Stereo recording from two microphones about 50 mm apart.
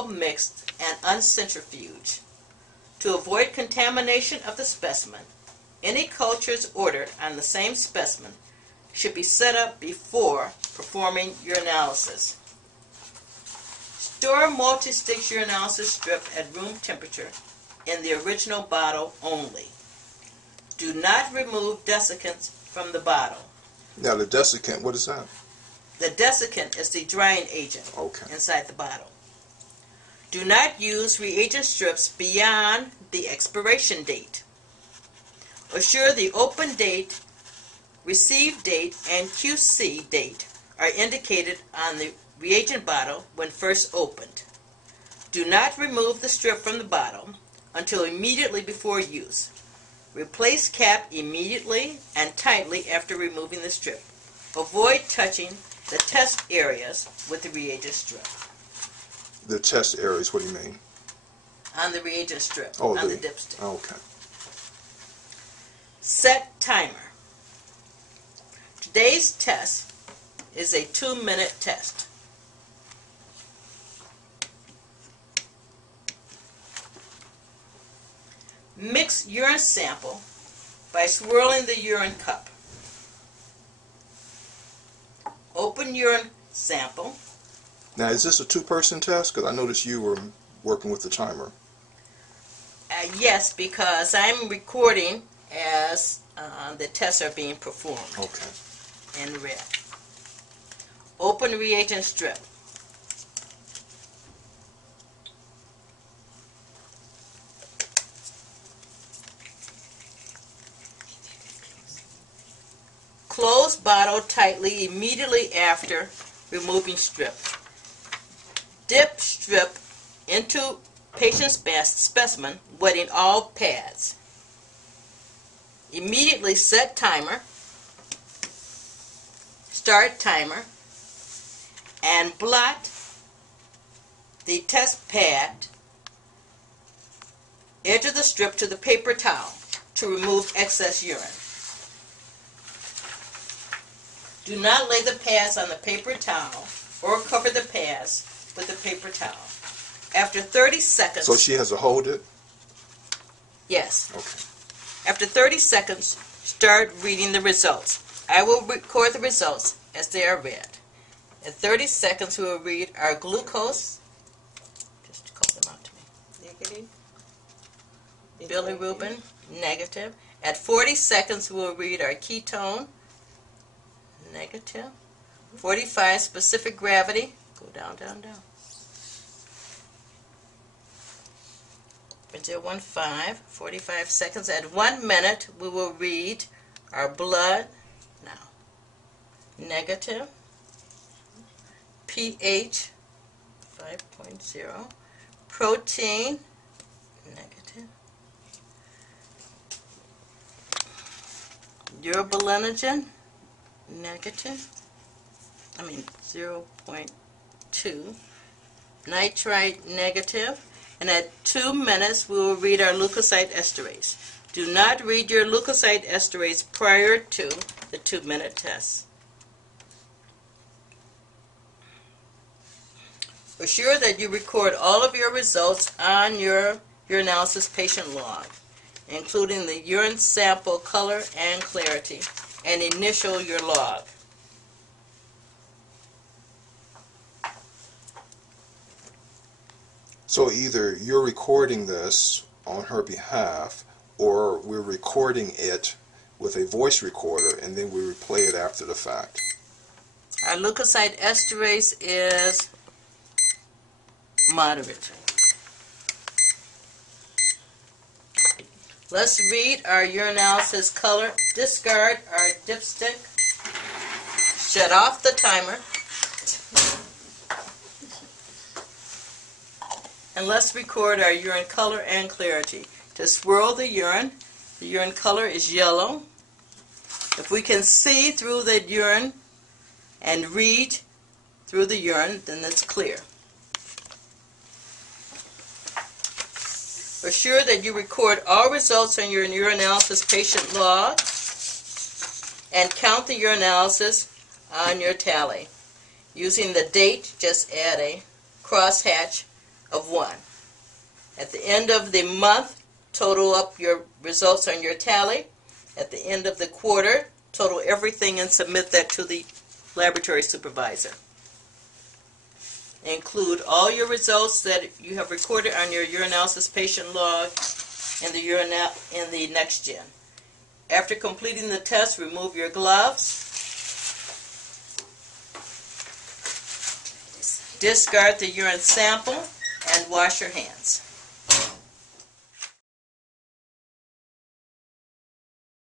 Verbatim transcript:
mixed and uncentrifuged. To avoid contamination of the specimen, any cultures ordered on the same specimen should be set up before performing urinalysis. Store multi-sticks urinalysis strip at room temperature in the original bottle only. Do not remove desiccants from the bottle. Now the desiccant, what is that? The desiccant is the drying agent okay. inside the bottle. Do not use reagent strips beyond the expiration date. Assure the open date, receive date, and Q C date are indicated on the reagent bottle when first opened. Do not remove the strip from the bottle until immediately before use. Replace cap immediately and tightly after removing the strip. Avoid touching the test areas with the reagent strip. The test areas, what do you mean? On the reagent strip, oh, on the, the dipstick. Okay. Set timer. Today's test is a two-minute test. Mix urine sample by swirling the urine cup. Open urine sample. Now, is this a two-person test? Because I noticed you were working with the timer. Uh, yes, because I'm recording as uh, the tests are being performed. Okay. In red. Open reagent strip. Close bottle tightly immediately after removing strip. Dip strip into patient's specimen, wetting all pads. Immediately set timer, start timer, and blot the test pad, edge of the strip to the paper towel to remove excess urine. Do not lay the pads on the paper towel or cover the pads with the paper towel. After thirty seconds... So she has to hold it? Yes. Okay. After thirty seconds, start reading the results. I will record the results as they are read. At thirty seconds, we will read our glucose. Just call them out to me. Negative. Bilirubin, negative. At forty seconds, we will read our ketone. Negative. forty-five, specific gravity. Go down, down, down. zero one five, forty-five seconds. At one minute, we will read our blood. Now, negative, pH, five point zero, protein, negative, urobilinogen, negative, I mean zero point two, nitrite, negative, and at two minutes we will read our leukocyte esterase. Do not read your leukocyte esterase prior to the two minute test. Assure that you record all of your results on your urinalysis patient log, including the urine sample color and clarity, and initial your log. So either you're recording this on her behalf, or we're recording it with a voice recorder, and then we replay it after the fact. Our leukocyte esterase is moderate. Let's read our urinalysis color. Discard our dipstick. Shut off the timer. And let's record our urine color and clarity. To swirl the urine, the urine color is yellow. If we can see through the urine and read through the urine, then it's clear. Assure that you record all results on your urinalysis patient log and count the urinalysis on your tally. Using the date, just add a crosshatch of one. At the end of the month, total up your results on your tally. At the end of the quarter, total everything and submit that to the laboratory supervisor. Include all your results that you have recorded on your urinalysis patient log in the urina in the NextGen. After completing the test, remove your gloves. Discard the urine sample and wash your hands.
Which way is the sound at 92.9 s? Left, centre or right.
Right.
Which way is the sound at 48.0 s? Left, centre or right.
Right.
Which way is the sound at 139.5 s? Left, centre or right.
Centre.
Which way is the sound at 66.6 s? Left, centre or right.
Right.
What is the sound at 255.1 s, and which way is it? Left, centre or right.
Microwave oven, centre.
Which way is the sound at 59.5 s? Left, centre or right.
Right.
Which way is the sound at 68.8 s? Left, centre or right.
Right.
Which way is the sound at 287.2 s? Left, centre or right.
Right.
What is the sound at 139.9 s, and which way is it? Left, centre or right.
Speech, right.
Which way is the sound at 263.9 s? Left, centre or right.
Centre.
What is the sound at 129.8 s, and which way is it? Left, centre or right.
A woman's voice, right.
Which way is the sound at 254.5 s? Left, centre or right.
Right.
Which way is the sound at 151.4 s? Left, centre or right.
Right.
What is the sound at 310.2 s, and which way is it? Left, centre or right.
Speech, right.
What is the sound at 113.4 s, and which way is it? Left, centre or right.
A woman's voice, right.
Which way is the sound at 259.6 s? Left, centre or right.
Right.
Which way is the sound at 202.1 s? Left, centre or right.
Centre.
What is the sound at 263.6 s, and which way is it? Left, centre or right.
Vehicle, centre.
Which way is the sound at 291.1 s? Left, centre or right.
Centre.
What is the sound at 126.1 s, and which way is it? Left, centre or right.
Speech, right.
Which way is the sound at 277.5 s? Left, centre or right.
Right.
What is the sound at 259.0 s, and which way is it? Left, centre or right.
Speech, centre.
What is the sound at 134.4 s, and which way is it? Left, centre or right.
Speech, right.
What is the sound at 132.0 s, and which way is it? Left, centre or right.
Speech, right.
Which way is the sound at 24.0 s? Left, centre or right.
Right.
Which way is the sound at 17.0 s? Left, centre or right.
Right.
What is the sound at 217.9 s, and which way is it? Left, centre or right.
Speech, right.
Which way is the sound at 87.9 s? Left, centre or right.
Right.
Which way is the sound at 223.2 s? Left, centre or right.
Right.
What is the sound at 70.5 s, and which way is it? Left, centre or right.
Speech, right.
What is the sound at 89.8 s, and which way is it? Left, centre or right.
Speech, right.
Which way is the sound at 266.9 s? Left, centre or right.
Centre.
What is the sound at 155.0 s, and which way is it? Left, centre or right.
Speech, right.